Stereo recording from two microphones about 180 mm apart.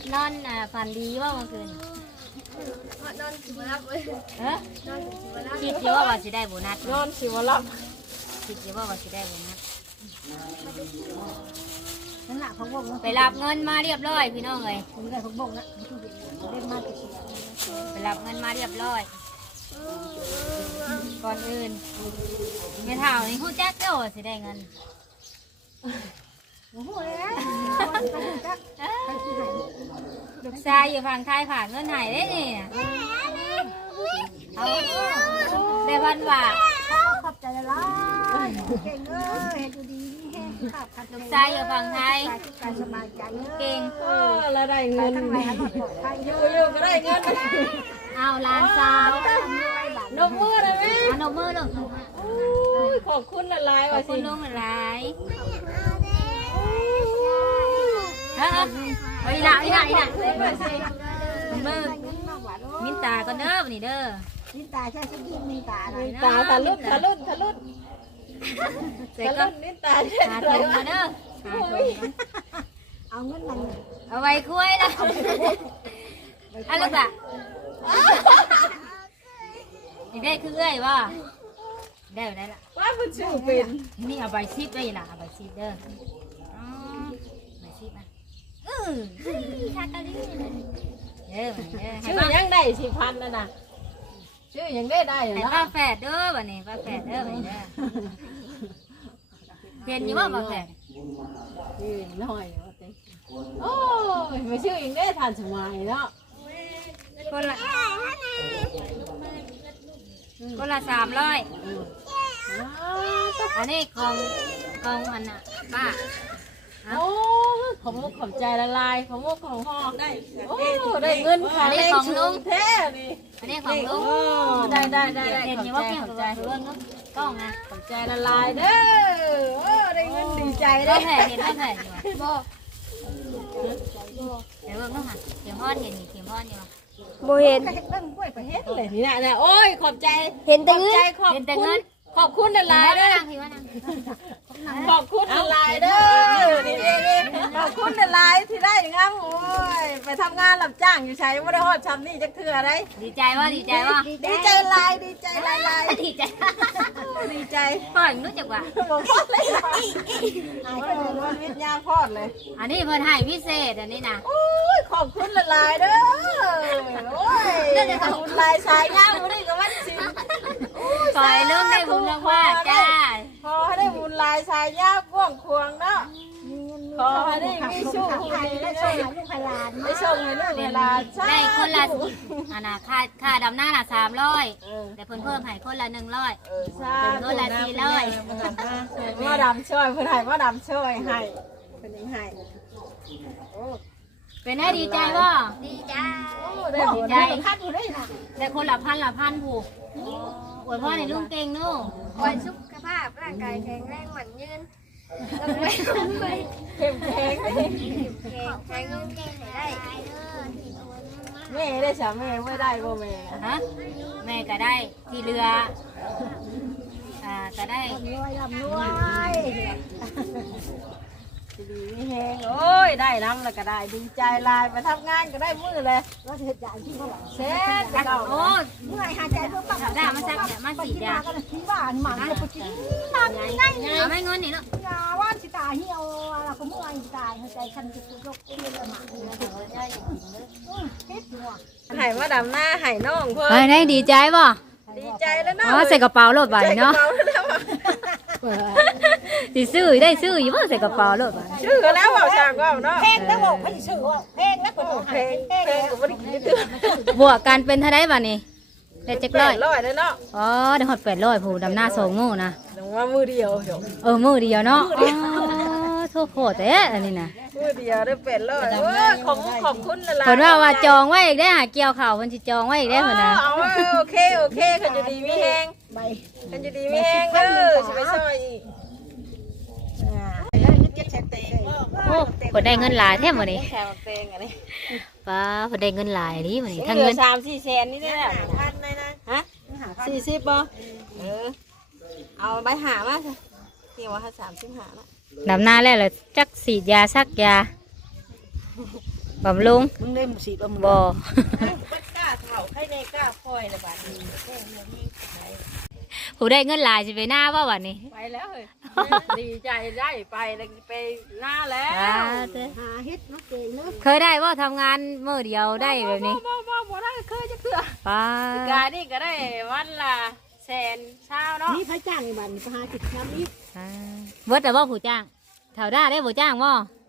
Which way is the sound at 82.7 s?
50° left (ahead or behind).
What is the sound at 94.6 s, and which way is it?
A woman's voice, 25° left (ahead or behind).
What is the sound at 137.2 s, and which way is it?
A woman's voice, 10° left (ahead or behind).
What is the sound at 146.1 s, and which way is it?
Speech, 10° left (ahead or behind).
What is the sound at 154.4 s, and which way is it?
Speech, 15° left (ahead or behind).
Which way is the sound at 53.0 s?
45° left (ahead or behind).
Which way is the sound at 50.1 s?
45° left (ahead or behind).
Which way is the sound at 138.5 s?
40° left (ahead or behind).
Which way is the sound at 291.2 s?
35° right (ahead or behind).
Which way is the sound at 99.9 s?
10° right (ahead or behind).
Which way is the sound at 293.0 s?
35° right (ahead or behind).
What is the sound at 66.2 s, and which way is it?
Speech, 45° left (ahead or behind).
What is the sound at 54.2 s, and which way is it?
A woman's voice, 10° right (ahead or behind).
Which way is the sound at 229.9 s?
10° right (ahead or behind).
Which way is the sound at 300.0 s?
90° right.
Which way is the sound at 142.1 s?
50° left (ahead or behind).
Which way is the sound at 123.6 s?
60° right (ahead or behind).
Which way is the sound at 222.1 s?
15° left (ahead or behind).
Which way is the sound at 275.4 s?
5° left (ahead or behind).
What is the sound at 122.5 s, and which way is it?
A woman's voice, 15° left (ahead or behind).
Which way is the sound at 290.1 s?
45° right (ahead or behind).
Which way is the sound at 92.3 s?
45° left (ahead or behind).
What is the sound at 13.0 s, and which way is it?
A woman's voice, 5° right (ahead or behind).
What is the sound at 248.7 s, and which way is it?
Speech, 5° left (ahead or behind).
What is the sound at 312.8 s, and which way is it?
Speech, 45° right (ahead or behind).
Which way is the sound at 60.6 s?
15° left (ahead or behind).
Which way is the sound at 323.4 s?
5° right (ahead or behind).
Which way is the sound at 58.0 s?
5° right (ahead or behind).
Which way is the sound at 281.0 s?
85° right.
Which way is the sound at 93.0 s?
25° left (ahead or behind).